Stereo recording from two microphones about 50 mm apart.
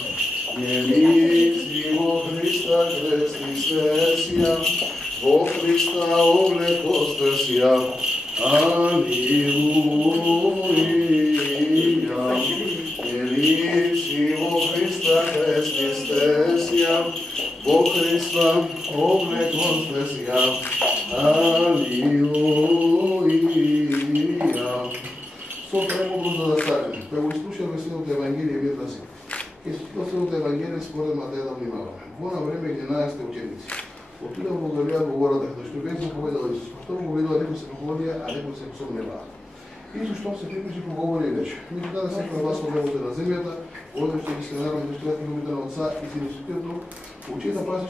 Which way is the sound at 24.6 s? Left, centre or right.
Centre.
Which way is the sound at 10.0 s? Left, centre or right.
Centre.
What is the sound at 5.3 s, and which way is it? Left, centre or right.
Music, centre.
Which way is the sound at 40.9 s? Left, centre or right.
Centre.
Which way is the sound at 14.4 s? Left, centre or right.
Centre.